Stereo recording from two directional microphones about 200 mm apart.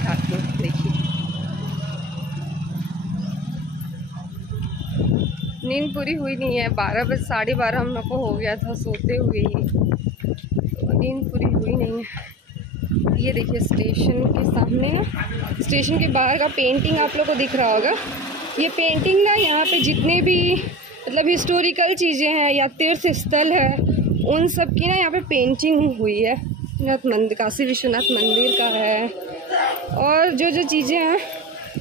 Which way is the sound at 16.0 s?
40° right (ahead or behind).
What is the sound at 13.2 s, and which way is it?
Speech, 20° right (ahead or behind).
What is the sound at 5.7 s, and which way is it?
Speech, 5° right (ahead or behind).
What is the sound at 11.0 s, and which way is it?
Speech, 10° right (ahead or behind).